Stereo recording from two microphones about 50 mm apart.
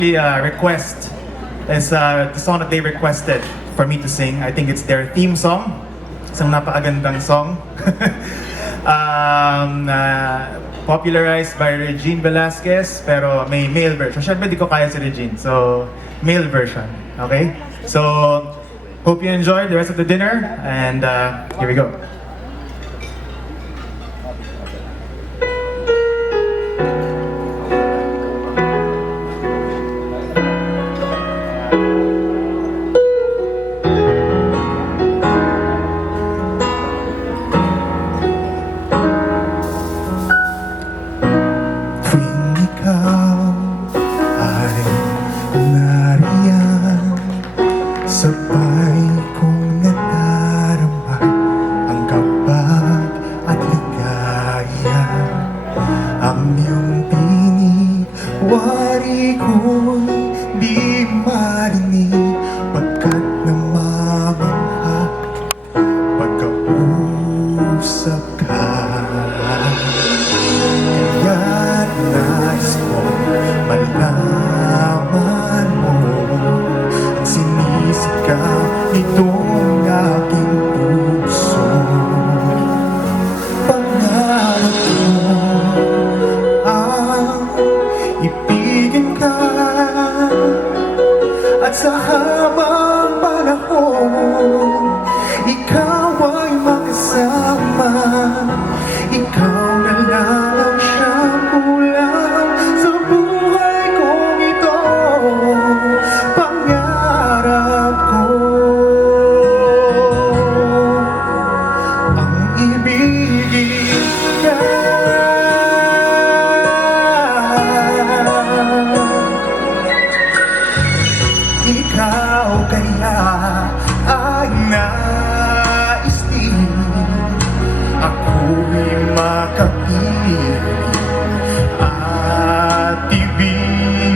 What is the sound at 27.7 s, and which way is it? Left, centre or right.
Music, left.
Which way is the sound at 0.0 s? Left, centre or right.
Left.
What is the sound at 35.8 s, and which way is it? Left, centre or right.
Music, left.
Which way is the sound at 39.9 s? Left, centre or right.
Centre.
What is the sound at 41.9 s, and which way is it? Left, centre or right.
Music, left.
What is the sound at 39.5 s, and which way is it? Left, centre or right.
Music, left.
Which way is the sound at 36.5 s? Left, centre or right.
Left.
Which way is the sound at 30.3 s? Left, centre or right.
Left.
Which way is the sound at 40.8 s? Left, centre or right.
Left.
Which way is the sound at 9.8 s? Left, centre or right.
Left.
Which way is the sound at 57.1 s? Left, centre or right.
Left.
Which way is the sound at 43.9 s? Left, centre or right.
Left.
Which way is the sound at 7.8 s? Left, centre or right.
Left.